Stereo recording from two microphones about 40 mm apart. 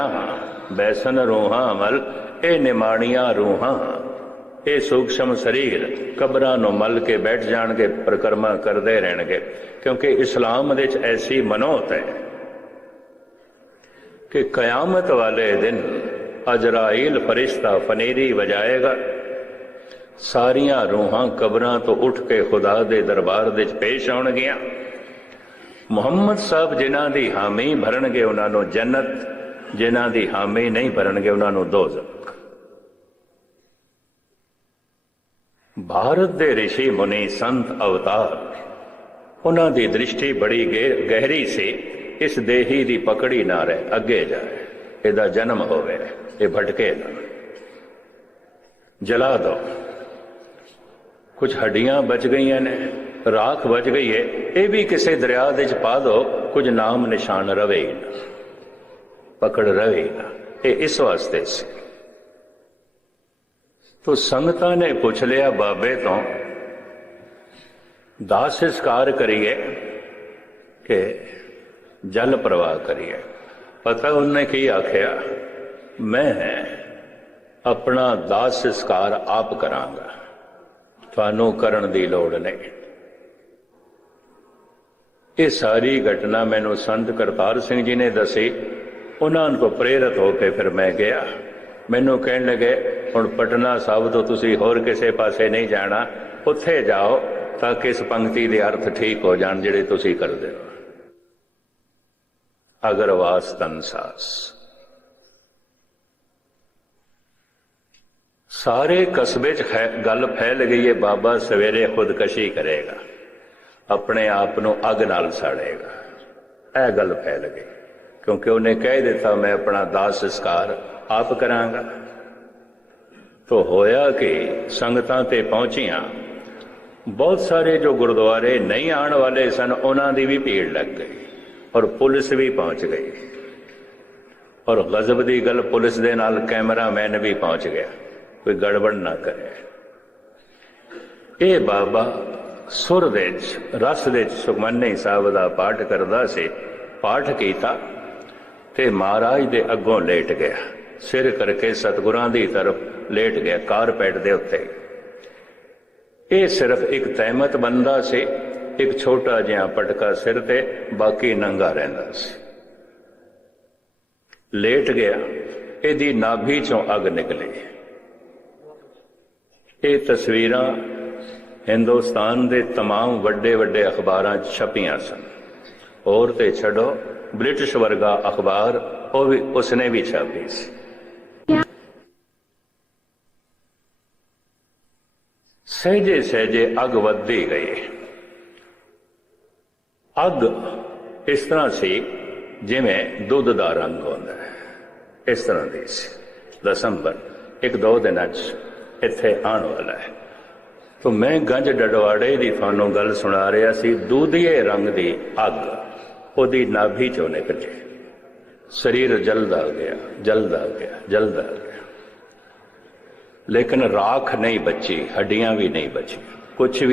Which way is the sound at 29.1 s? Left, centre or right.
Left.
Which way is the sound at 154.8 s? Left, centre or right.
Left.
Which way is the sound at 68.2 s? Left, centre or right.
Left.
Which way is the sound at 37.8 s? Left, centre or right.
Left.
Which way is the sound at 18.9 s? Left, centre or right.
Left.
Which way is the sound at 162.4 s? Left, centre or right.
Left.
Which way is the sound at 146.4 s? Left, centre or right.
Left.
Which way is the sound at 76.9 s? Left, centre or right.
Left.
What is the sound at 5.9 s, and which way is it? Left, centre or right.
A man's voice, left.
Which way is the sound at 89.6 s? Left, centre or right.
Left.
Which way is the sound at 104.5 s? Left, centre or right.
Left.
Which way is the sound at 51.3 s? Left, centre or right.
Left.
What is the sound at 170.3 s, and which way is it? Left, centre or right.
A man's voice, left.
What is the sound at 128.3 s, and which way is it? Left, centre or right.
A man's voice, centre.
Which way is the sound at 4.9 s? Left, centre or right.
Left.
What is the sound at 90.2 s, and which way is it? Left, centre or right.
A man's voice, left.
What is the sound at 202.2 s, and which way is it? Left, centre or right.
A man's voice, centre.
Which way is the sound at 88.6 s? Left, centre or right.
Left.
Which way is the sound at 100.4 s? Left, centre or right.
Left.